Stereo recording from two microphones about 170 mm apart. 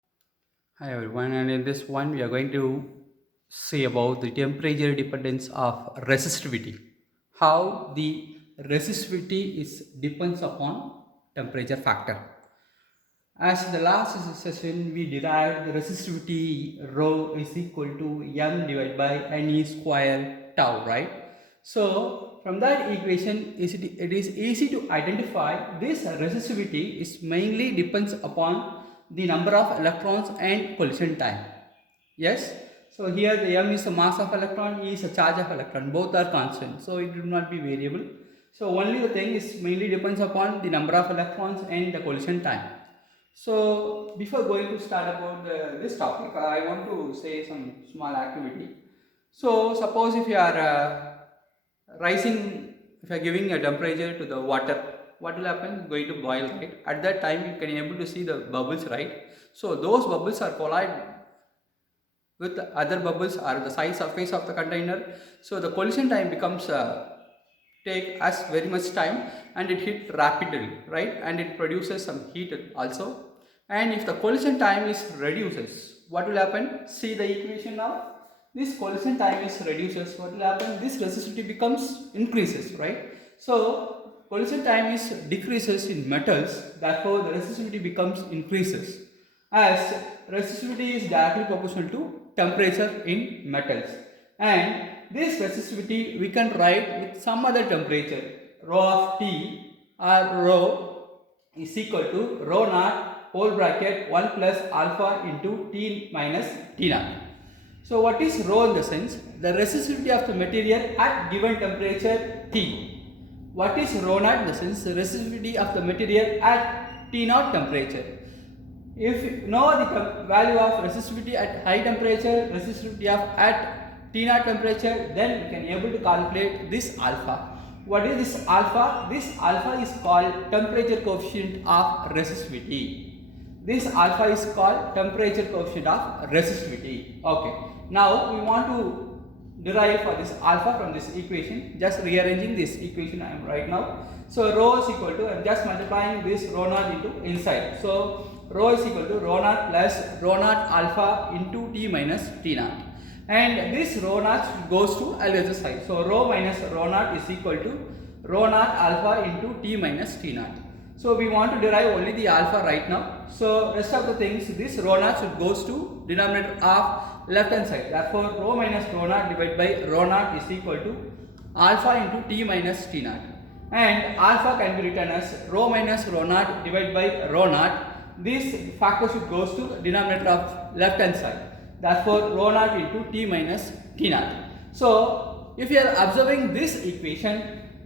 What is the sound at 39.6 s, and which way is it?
A man's voice, 50° right (ahead or behind).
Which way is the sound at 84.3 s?
50° right (ahead or behind).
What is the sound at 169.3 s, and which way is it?
A man's voice, 60° right (ahead or behind).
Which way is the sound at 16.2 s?
60° right (ahead or behind).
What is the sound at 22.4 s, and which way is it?
A man's voice, 50° right (ahead or behind).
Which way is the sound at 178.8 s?
45° right (ahead or behind).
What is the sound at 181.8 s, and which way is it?
A man's voice, 40° right (ahead or behind).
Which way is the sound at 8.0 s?
40° right (ahead or behind).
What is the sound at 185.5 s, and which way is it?
A man's voice, 50° right (ahead or behind).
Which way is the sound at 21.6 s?
55° right (ahead or behind).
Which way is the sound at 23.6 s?
60° right (ahead or behind).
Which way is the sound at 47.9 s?
20° right (ahead or behind).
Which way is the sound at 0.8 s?
5° right (ahead or behind).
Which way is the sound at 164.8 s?
55° right (ahead or behind).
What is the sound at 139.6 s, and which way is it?
A man's voice, 45° right (ahead or behind).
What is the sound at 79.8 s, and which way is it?
A woman's voice, 40° right (ahead or behind).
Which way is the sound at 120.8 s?
50° right (ahead or behind).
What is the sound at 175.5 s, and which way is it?
A man's voice, 50° right (ahead or behind).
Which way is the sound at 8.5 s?
50° right (ahead or behind).